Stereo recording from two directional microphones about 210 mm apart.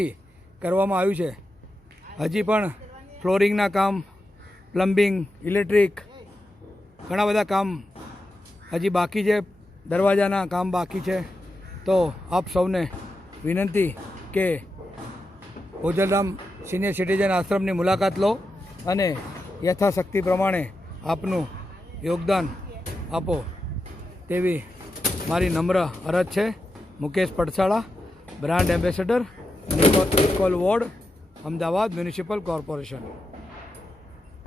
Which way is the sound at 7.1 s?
Centre (ahead or behind).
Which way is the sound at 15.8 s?
10° right (ahead or behind).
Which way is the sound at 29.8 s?
30° left (ahead or behind).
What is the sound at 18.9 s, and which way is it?
A man's voice, 15° left (ahead or behind).